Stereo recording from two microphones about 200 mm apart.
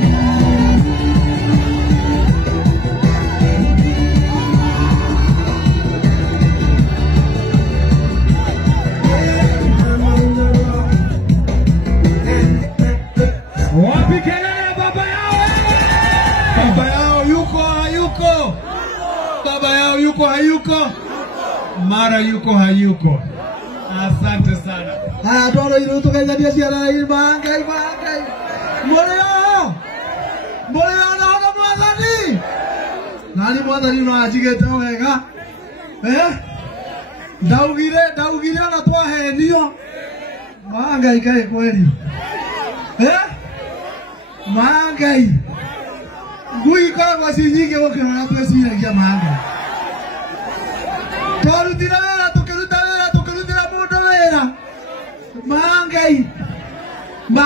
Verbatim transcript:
Yuko hayuko? Mara yuko hayuko. Asante sana. Haya toro ilu tukaja dia siara ini bangkai bangkai. Moyo. Moyo na ona mwadhani. Nani mwadhani unajige tawega? Eh? Daugire, daugire na toa he ndio. Bangkai kai kweli. Eh? Bangkai. Gui ka masinyike wakana twesina kia bangkai. Toru tirara, tokeru tirara, tokeru tirara, muda vera. Mangai.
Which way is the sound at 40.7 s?
55° left (ahead or behind).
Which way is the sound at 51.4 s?
60° left (ahead or behind).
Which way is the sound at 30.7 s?
60° left (ahead or behind).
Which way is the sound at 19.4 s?
60° left (ahead or behind).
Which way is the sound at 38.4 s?
60° left (ahead or behind).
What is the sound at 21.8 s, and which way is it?
A man's voice, 60° left (ahead or behind).